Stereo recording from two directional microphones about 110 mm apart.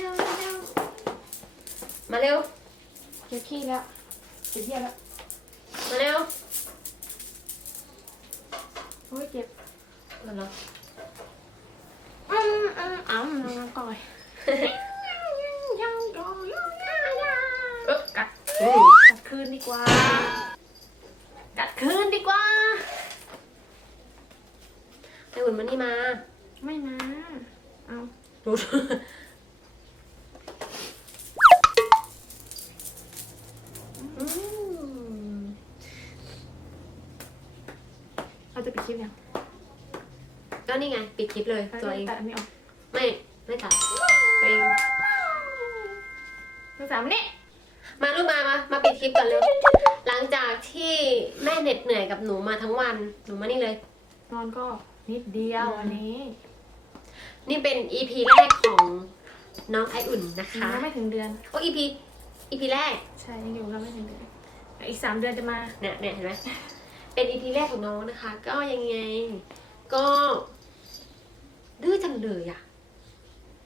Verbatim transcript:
มาเร็วจะขี้แล้วจะเยี่ยแล้วมาเร็วโอ้ยเจ็บมันเหรออืมอืมอ๋อมันก่อยเออกัดกัดคืนดีกว่ากัดคืนดีกว่าไออุ่นมันนี่มาไม่มาเอาดูเราจะปิดคลิปยังก็นี่ไงปิดคลิปเลยตัวเองตัดไม่ออกไม่ไม่ตัดตัวเองตัวสามนี่มาลูกมามามาปิดคลิปก่อนเร็วหลังจากที่แม่เหน็ดเหนื่อยกับหนูมาทั้งวันหนูมานี่เลยนอนก็นิดเดียววันนี้นี่เป็น อี พี แรกของน้องไออุ่นนะคะไม่ถึงเดือนโอ้ อี พี อี พี แรกใช่ยังอยู่ก็ไม่ถึงเดือนอีกสามเดือนจะมาเนี่ยเนี่ยเห็นไหมเป็น อี พี แรกของน้องนะคะก็ยังไงก็ดื้อจังเลยอ่ะ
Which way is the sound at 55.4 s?
15° left (ahead or behind).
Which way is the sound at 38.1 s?
15° left (ahead or behind).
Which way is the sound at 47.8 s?
Centre (ahead or behind).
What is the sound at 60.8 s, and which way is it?
A woman's voice, 15° left (ahead or behind).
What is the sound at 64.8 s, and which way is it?
A woman's voice, 15° left (ahead or behind).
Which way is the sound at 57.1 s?
Centre (ahead or behind).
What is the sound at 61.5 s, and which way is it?
Speech, centre (ahead or behind).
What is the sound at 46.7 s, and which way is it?
A woman's voice, 15° left (ahead or behind).